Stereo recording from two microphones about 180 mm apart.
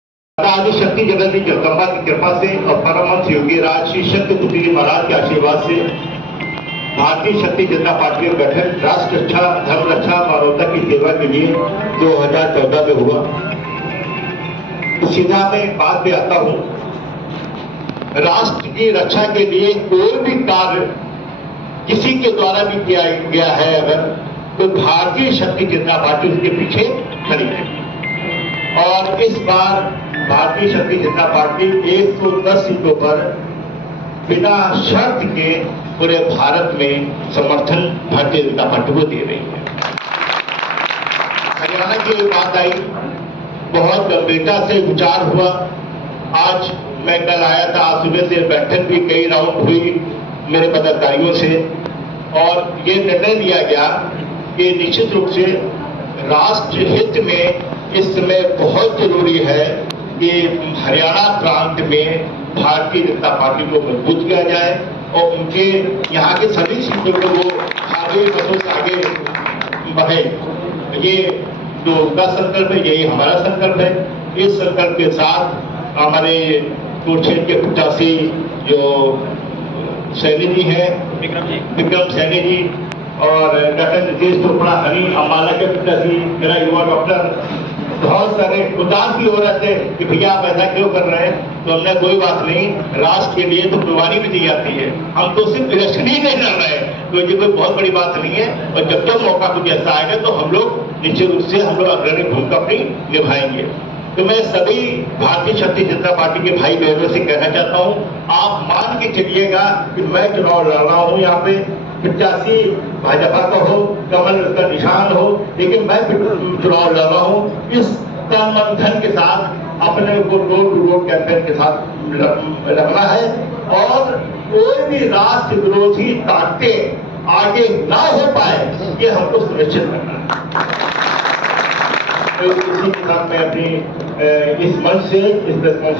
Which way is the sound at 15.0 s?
75° left (ahead or behind).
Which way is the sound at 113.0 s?
70° left (ahead or behind).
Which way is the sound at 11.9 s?
75° left (ahead or behind).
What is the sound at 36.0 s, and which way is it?
Speech, 75° left (ahead or behind).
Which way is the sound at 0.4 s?
70° left (ahead or behind).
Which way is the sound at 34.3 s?
75° left (ahead or behind).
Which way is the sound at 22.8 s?
90° left.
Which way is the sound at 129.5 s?
70° left (ahead or behind).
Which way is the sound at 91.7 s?
90° left.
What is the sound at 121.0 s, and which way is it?
A man's voice, 70° left (ahead or behind).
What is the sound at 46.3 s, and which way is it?
A man's voice, 90° left.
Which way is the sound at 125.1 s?
70° left (ahead or behind).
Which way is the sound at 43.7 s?
85° left.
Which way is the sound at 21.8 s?
80° left.